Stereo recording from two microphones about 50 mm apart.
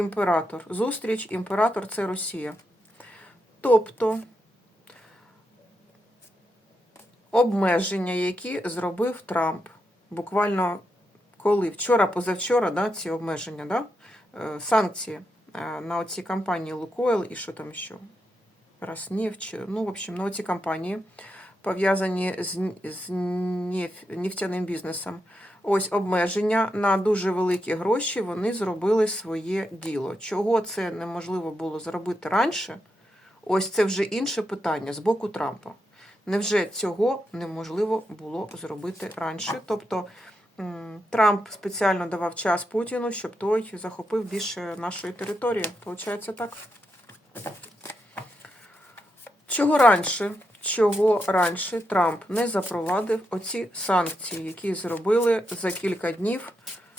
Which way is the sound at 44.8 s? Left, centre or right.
Left.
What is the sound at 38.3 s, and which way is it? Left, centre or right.
A woman's voice, centre.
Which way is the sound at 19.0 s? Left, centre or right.
Left.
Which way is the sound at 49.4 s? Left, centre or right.
Left.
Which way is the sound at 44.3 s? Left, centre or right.
Centre.